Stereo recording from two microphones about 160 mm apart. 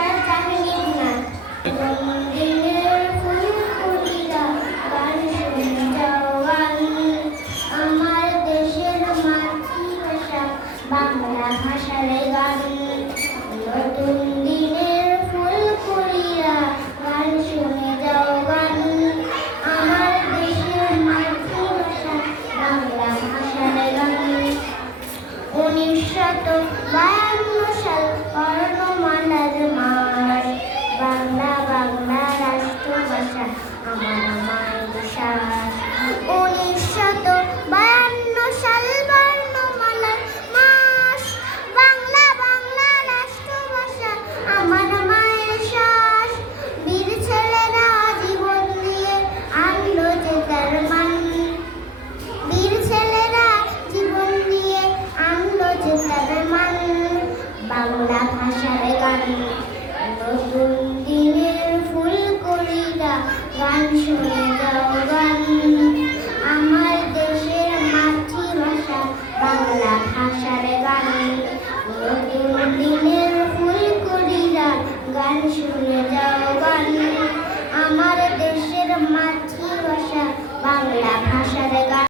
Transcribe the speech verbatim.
বাংলা ভাষার গান নতুন দিনের ফুল কুড়িরা গান শুনে যাও গান আমার দেশের মাতৃভাষা বাংলা ভাষার গান উনিশশত বায়ান্ন সাল বর্ণমালার মাস বাংলা বাংলা রাষ্ট্রভাষা আমার মায়ের শ্বাস উনিশশত বায়ান্ন সাল বর্ণমালার মাস বাংলা বাংলা রাষ্ট্রভাষা আমার মায়ের শ্বাস বীর ছেলেরা জীবন দিয়ে আনলো যে তার মান বীর ছেলেরা জীবন দিয়ে আনলো যে তার মান বাংলা ভাষার গান নতুন দিনের ফুল করিরা গান শুনে যাও গান আমার দেশের মাতৃভাষা বাংলা ভাষার গান নতুন দিনের ফুল করিরা গান শুনে যাও গান আমার দেশের মাতৃভাষা বাংলা ভাষার গান।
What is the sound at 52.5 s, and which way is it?
Child singing, 15° left (ahead or behind).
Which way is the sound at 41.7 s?
20° left (ahead or behind).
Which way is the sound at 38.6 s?
15° left (ahead or behind).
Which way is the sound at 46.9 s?
20° left (ahead or behind).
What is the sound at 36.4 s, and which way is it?
Music, 15° left (ahead or behind).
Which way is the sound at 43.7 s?
15° left (ahead or behind).